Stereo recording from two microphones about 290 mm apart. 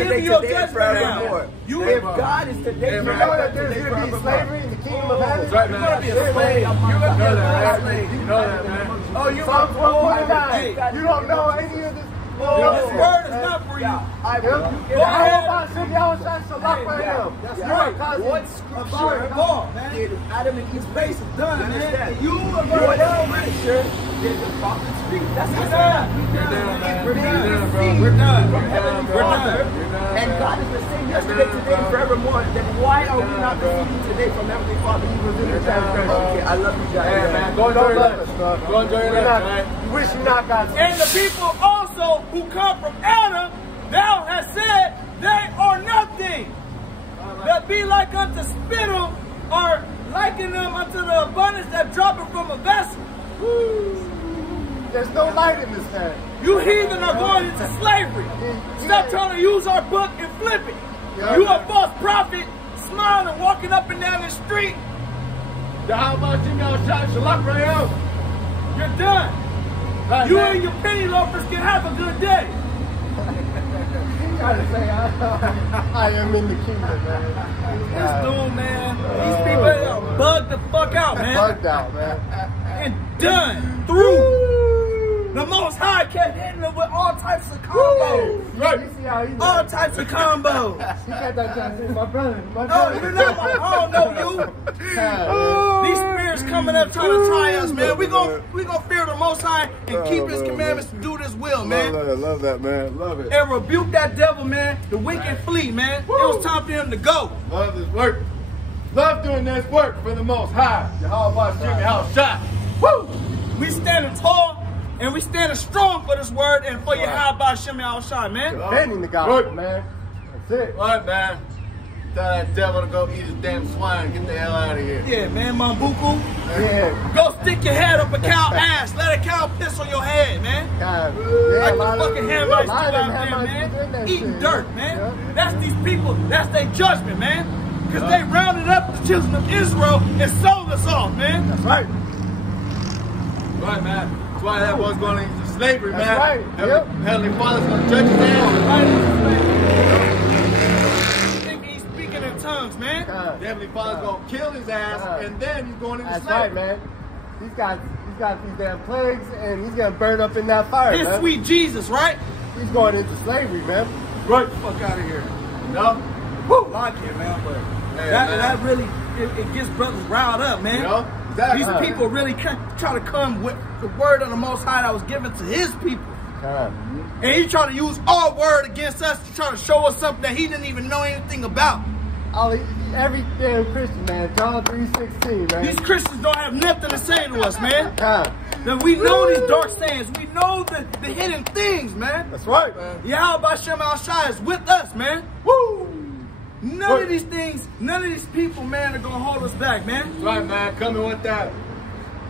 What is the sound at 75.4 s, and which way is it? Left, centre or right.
A man's voice, centre.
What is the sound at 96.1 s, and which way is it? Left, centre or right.
A man's voice, centre.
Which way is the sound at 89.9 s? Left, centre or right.
Centre.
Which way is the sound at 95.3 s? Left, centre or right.
Centre.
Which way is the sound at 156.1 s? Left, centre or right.
Centre.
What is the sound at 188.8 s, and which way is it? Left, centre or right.
Speech, centre.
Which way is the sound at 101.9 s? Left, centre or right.
Centre.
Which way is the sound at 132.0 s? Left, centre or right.
Centre.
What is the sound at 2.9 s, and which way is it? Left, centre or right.
A man's voice, centre.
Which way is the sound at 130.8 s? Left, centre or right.
Centre.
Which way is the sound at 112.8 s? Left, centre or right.
Centre.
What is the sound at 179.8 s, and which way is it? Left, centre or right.
Speech, centre.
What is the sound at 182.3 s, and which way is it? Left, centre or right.
Speech, centre.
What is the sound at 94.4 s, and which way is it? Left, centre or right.
Speech, centre.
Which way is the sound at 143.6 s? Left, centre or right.
Centre.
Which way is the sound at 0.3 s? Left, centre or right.
Centre.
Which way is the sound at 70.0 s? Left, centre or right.
Centre.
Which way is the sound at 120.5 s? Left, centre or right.
Centre.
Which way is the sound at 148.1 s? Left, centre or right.
Centre.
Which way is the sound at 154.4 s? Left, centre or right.
Centre.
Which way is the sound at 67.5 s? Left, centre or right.
Centre.